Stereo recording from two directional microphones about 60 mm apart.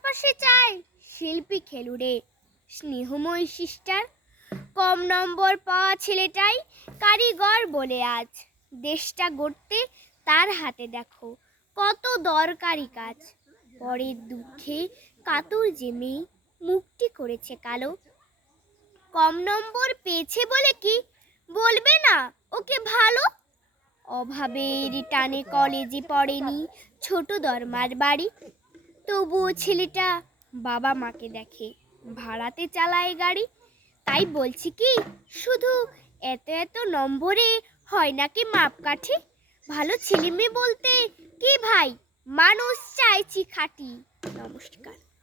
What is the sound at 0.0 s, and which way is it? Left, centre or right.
A child's voice, left.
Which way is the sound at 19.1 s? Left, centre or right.
Left.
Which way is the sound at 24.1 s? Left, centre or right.
Left.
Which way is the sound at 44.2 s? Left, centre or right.
Centre.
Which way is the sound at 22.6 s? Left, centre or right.
Left.